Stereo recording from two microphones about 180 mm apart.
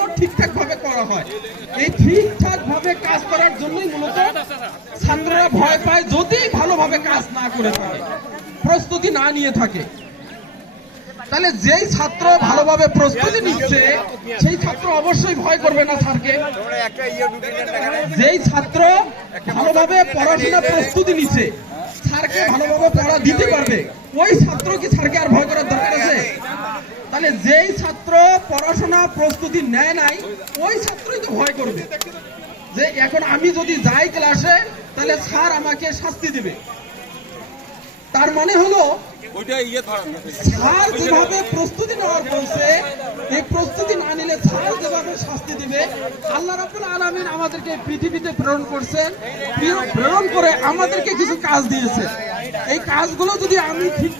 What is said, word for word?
ঠিকঠাক ভাবে করা হয়। এই ঠিকঠাক ভাবে কাজ করার জন্যই মূলত ছাত্ররা ভয় পায় যদি ভালোভাবে কাজ না করে থাকে, প্রস্তুতি না নিয়ে থাকে। তাহলে যেই ছাত্র ভালোভাবে প্রস্তুতি নিচ্ছে সেই ছাত্র অবশ্যই ভয় করবে না স্যারকে। যেই ছাত্র ভালোভাবে পড়াশোনা প্রস্তুতি নিচ্ছে, স্যারকে ভালোভাবে পড়া দিতে পারবে, ওই ছাত্র কি স্যারকে আর ভয় করার দরকার আছে? তাহলে যেই ছাত্র পড়াশোনা প্রস্তুতি নেয় নাই ওই ছাত্রই তো ভয় করবে যে এখন আমি যদি যাই ক্লাসে তাহলে স্যার আমাকে শাস্তি দিবে। তার মানে হলো স্যার যেভাবে প্রস্তুতি নেওয়ার বলছে, এই প্রস্তুতি না নিলে স্যার যেভাবে শাস্তি দিবে। আল্লাহ রাব্বুল আলামিন আমাদেরকে পৃথিবীতে প্রেরণ করছেন, প্রেরণ করে আমাদেরকে কিছু কাজ দিয়েছে। এই কাজগুলো যদি আমি ঠিক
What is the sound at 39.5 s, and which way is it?
Speech, 70° left (ahead or behind).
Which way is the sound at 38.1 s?
45° right (ahead or behind).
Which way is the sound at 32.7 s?
50° right (ahead or behind).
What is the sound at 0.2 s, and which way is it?
Chatter, 50° right (ahead or behind).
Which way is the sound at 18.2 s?
35° right (ahead or behind).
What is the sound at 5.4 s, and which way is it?
A man's voice, 40° right (ahead or behind).